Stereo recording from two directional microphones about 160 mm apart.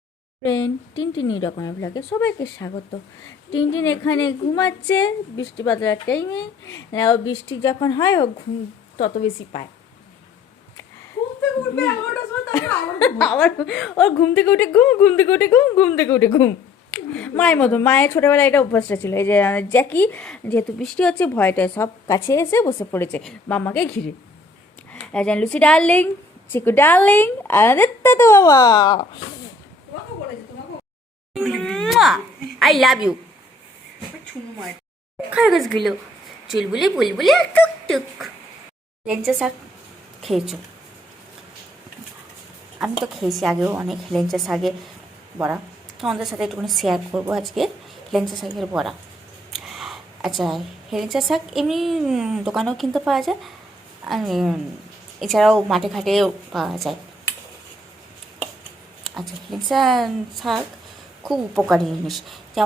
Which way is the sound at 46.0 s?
Centre (ahead or behind).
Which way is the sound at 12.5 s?
15° left (ahead or behind).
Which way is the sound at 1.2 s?
30° left (ahead or behind).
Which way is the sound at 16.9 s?
5° left (ahead or behind).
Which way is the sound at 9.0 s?
50° left (ahead or behind).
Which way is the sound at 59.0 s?
Centre (ahead or behind).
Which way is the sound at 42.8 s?
5° right (ahead or behind).